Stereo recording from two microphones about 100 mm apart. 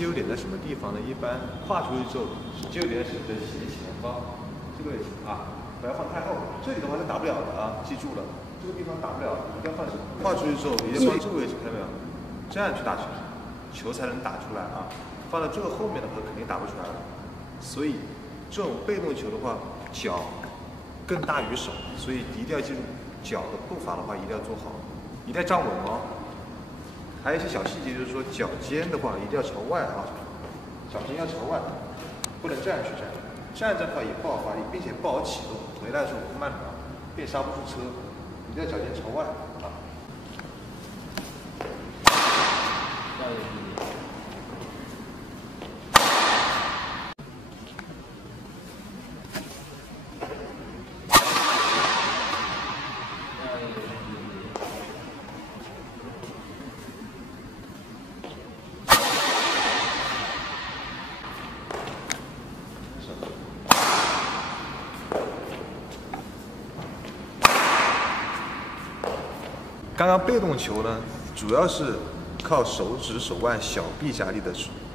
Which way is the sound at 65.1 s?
25° left (ahead or behind).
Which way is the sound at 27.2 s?
5° right (ahead or behind).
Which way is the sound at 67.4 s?
10° left (ahead or behind).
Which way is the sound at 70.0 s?
10° right (ahead or behind).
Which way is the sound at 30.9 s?
Centre (ahead or behind).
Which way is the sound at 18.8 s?
Centre (ahead or behind).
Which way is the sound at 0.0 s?
Centre (ahead or behind).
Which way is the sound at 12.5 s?
Centre (ahead or behind).